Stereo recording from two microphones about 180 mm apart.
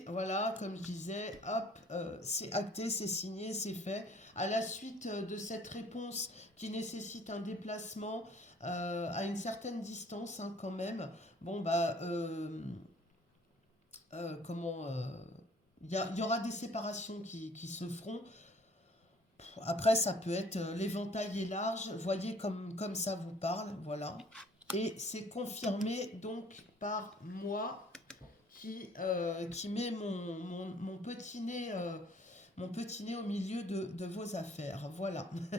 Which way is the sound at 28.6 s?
50° left (ahead or behind).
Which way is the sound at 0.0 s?
40° left (ahead or behind).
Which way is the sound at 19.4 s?
35° left (ahead or behind).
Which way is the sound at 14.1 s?
40° left (ahead or behind).